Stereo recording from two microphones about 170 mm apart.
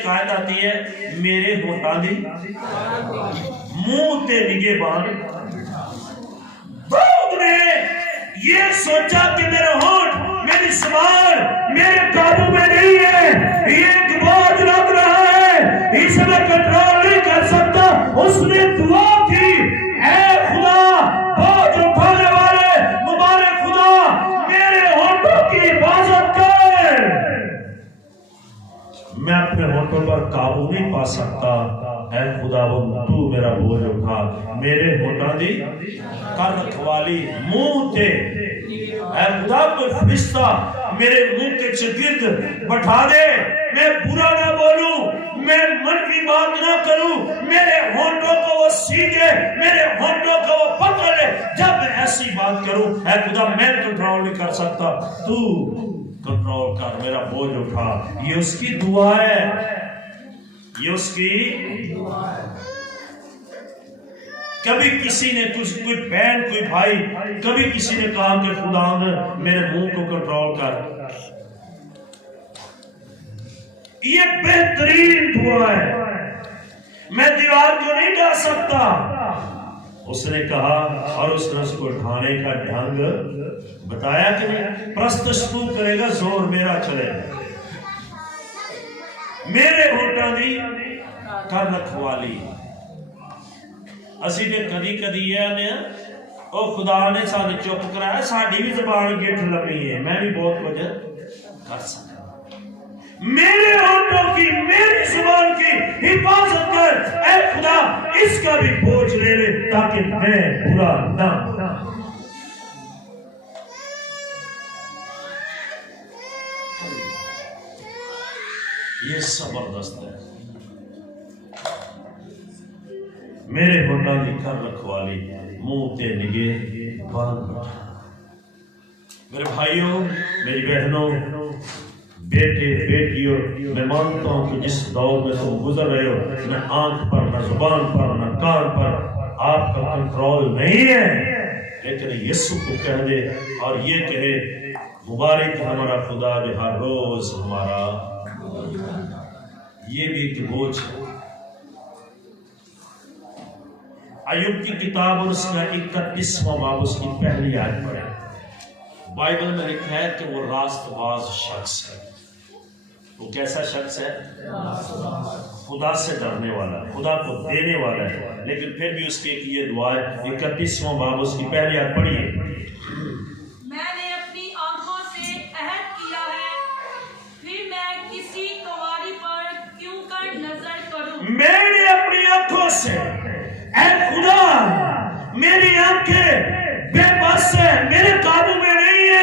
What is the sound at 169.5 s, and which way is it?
A man's voice, 20° right (ahead or behind).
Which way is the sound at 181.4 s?
15° right (ahead or behind).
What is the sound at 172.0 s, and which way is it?
A man's voice, 20° right (ahead or behind).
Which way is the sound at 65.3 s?
15° right (ahead or behind).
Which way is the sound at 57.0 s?
20° right (ahead or behind).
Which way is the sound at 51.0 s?
20° right (ahead or behind).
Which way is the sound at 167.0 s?
15° right (ahead or behind).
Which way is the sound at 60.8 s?
20° right (ahead or behind).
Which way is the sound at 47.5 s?
20° right (ahead or behind).